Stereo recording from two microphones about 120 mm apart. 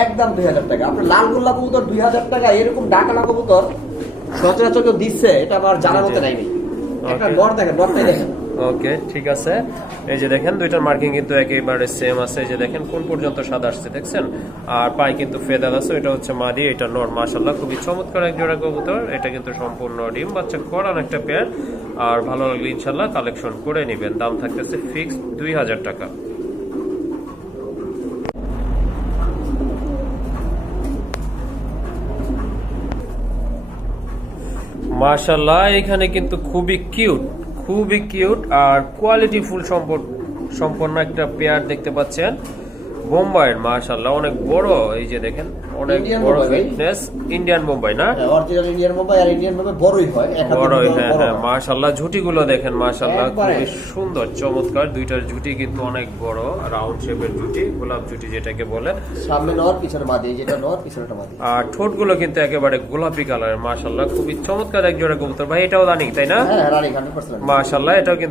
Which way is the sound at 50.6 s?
30° right (ahead or behind).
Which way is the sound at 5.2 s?
20° left (ahead or behind).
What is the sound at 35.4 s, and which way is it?
Speech, 50° right (ahead or behind).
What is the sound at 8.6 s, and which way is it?
Speech, 20° right (ahead or behind).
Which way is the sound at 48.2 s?
70° left (ahead or behind).